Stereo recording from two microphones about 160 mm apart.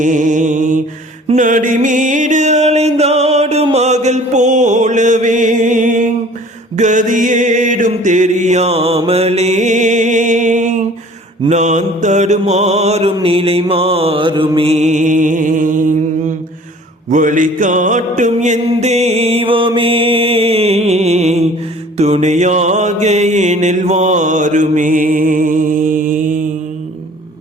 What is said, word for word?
நடிமீடு அலைந்தாடும் மகள் போலவே கதியேடும் தெரியாமலே நான் தடுமாறும் நிலை மாறுமே. வழி காட்டும் என் தெய்வமே துணையாக எனில் வாருமே.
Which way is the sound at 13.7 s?
35° right (ahead or behind).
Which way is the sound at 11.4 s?
50° right (ahead or behind).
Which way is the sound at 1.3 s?
50° right (ahead or behind).